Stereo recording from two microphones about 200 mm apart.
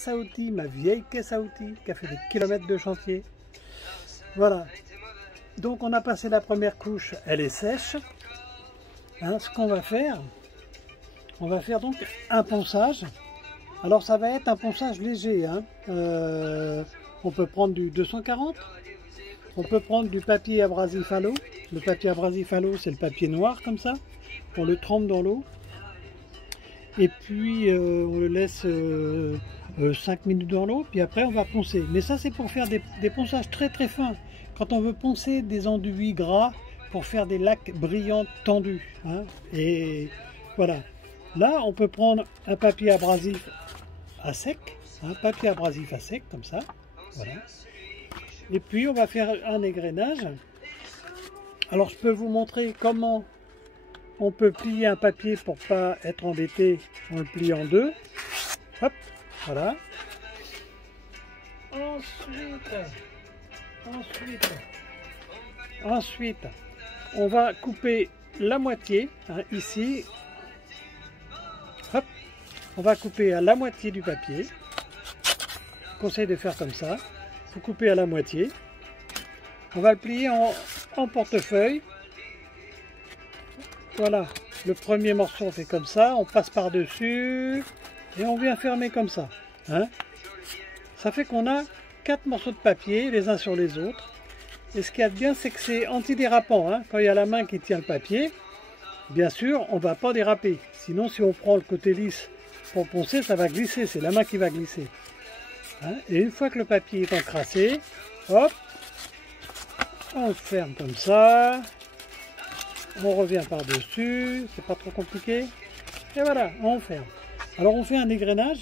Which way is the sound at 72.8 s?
5° left (ahead or behind).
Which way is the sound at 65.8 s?
5° left (ahead or behind).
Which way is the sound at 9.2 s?
15° left (ahead or behind).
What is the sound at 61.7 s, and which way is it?
Music, 55° left (ahead or behind).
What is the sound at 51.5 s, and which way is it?
Music, 35° left (ahead or behind).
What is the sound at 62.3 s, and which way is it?
Speech, 50° left (ahead or behind).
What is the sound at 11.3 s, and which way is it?
Speech, 30° left (ahead or behind).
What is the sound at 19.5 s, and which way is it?
Speech, 25° left (ahead or behind).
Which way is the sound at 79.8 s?
Centre (ahead or behind).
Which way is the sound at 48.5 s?
45° left (ahead or behind).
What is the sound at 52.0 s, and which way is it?
A woman's voice, 20° left (ahead or behind).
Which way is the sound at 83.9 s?
5° left (ahead or behind).